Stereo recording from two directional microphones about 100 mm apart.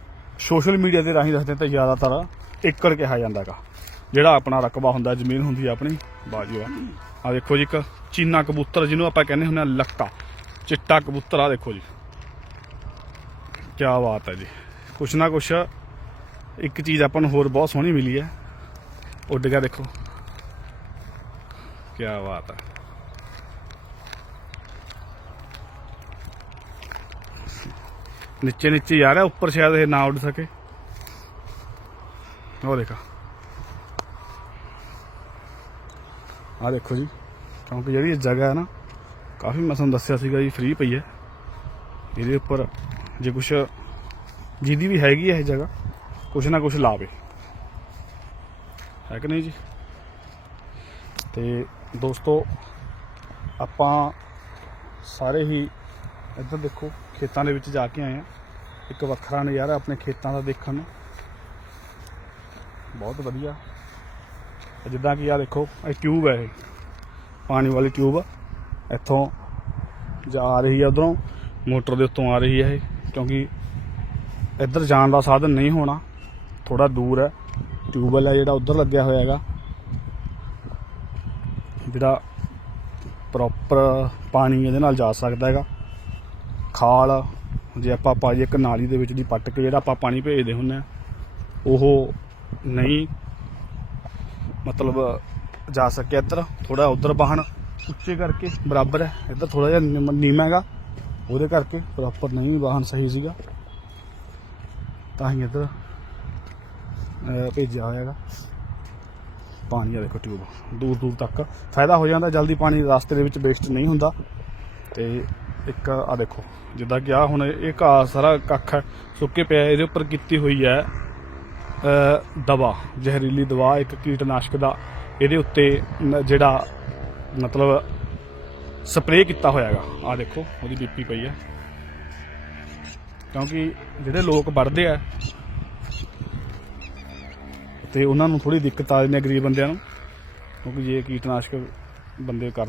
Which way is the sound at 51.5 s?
30° left (ahead or behind).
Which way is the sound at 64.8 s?
20° left (ahead or behind).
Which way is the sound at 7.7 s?
Centre (ahead or behind).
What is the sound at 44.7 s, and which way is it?
Speech, 20° left (ahead or behind).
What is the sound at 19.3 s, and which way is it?
Speech, 5° right (ahead or behind).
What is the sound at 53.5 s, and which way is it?
Speech, 25° left (ahead or behind).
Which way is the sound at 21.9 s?
5° right (ahead or behind).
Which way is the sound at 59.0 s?
30° left (ahead or behind).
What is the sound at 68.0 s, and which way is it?
Speech, 30° left (ahead or behind).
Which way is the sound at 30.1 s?
15° right (ahead or behind).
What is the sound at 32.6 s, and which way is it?
Speech, centre (ahead or behind).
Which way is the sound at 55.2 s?
45° left (ahead or behind).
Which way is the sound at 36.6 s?
35° left (ahead or behind).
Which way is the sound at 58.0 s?
20° left (ahead or behind).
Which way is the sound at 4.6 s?
25° left (ahead or behind).